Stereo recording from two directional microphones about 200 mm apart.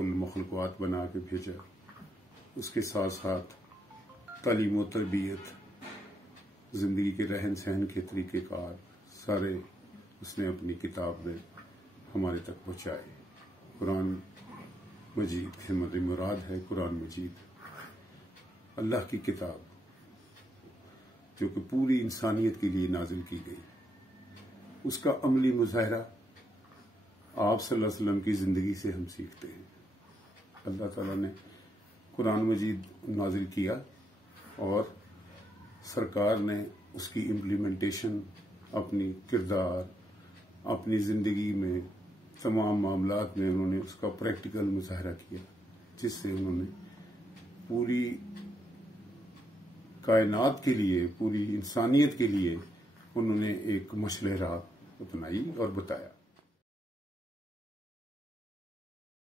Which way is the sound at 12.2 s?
15° left (ahead or behind).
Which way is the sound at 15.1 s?
15° left (ahead or behind).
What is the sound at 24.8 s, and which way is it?
Speech, 20° left (ahead or behind).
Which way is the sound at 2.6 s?
15° left (ahead or behind).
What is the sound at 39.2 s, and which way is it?
Speech, 20° left (ahead or behind).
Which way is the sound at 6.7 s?
15° left (ahead or behind).